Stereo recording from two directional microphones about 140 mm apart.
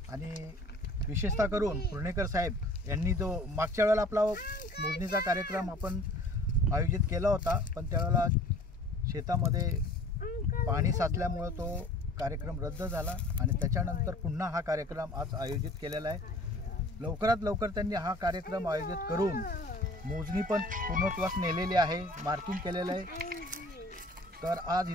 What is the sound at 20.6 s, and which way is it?
Speech, 75° right (ahead or behind).